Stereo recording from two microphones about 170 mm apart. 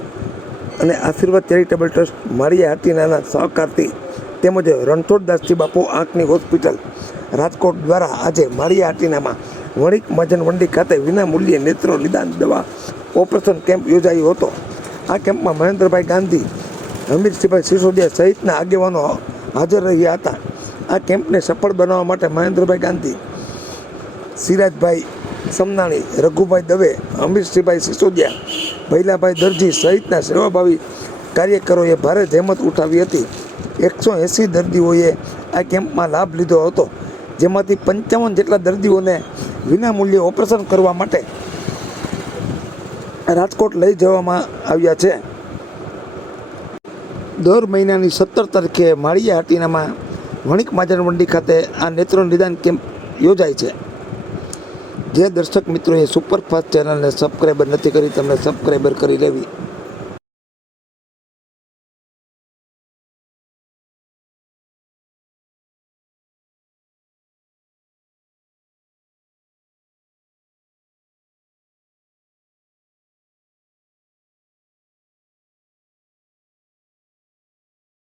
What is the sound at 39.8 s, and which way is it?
Speech, 20° left (ahead or behind).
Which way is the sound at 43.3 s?
20° left (ahead or behind).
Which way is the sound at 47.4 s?
25° left (ahead or behind).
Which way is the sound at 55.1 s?
25° left (ahead or behind).